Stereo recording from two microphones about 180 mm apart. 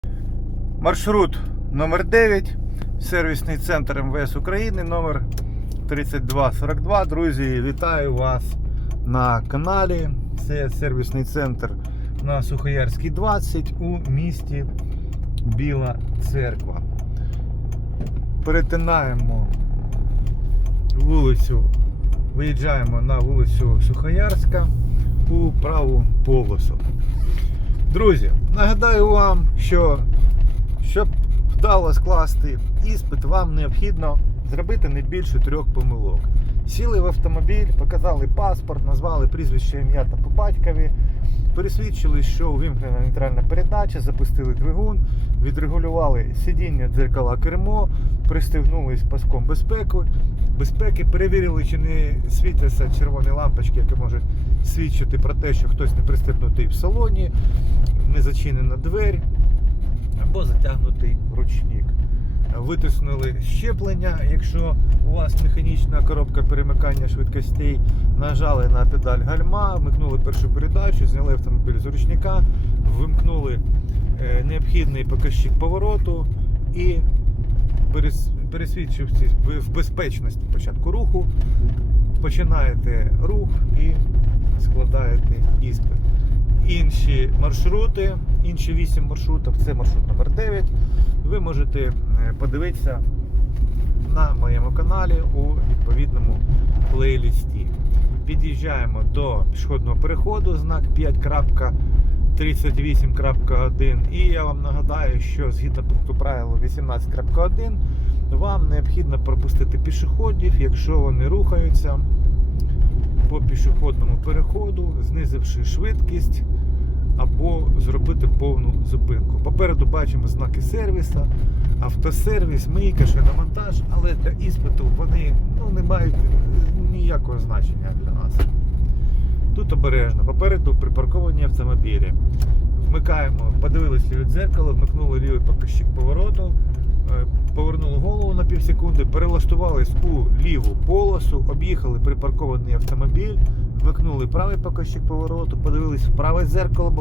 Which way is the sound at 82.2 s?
40° left (ahead or behind).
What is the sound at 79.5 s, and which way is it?
Speech, 35° left (ahead or behind).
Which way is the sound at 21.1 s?
35° left (ahead or behind).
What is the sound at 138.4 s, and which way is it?
Speech, 40° left (ahead or behind).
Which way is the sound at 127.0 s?
35° left (ahead or behind).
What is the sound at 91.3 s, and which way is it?
Speech, 35° left (ahead or behind).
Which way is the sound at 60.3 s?
40° left (ahead or behind).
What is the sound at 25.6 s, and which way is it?
Speech, 40° left (ahead or behind).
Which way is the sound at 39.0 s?
25° left (ahead or behind).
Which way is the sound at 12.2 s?
55° left (ahead or behind).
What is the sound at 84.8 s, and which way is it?
Vehicle, 45° left (ahead or behind).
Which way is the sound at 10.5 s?
40° left (ahead or behind).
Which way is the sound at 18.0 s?
15° left (ahead or behind).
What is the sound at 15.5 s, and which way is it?
Speech, 55° left (ahead or behind).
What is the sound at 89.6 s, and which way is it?
Speech, 15° left (ahead or behind).